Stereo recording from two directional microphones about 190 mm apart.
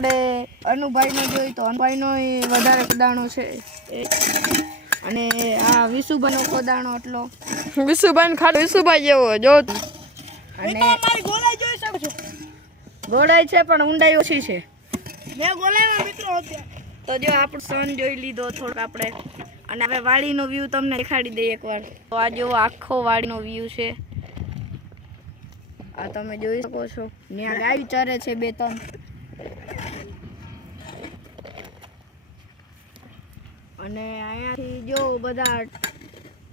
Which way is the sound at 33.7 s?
65° left (ahead or behind).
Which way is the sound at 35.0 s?
75° left (ahead or behind).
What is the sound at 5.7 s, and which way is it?
Speech, 85° right.